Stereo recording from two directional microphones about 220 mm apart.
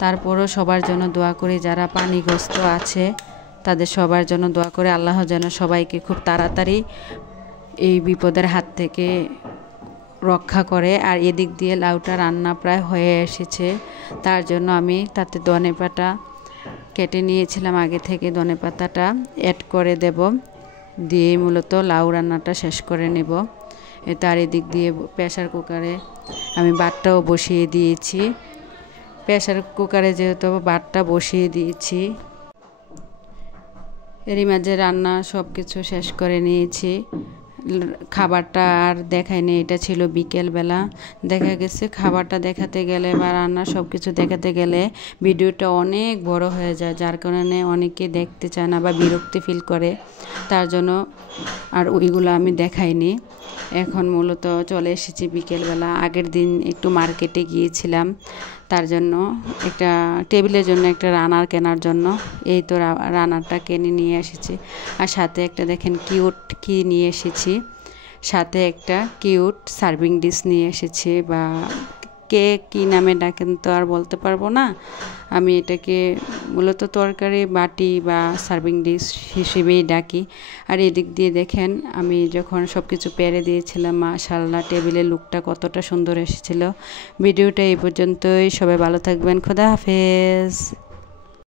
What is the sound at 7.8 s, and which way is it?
Speech, 45° left (ahead or behind).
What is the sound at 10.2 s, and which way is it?
Speech, 45° left (ahead or behind).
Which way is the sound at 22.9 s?
45° left (ahead or behind).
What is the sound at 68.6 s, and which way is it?
A woman's voice, 45° left (ahead or behind).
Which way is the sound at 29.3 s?
45° left (ahead or behind).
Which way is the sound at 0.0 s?
45° left (ahead or behind).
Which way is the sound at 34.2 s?
40° left (ahead or behind).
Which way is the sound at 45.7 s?
40° left (ahead or behind).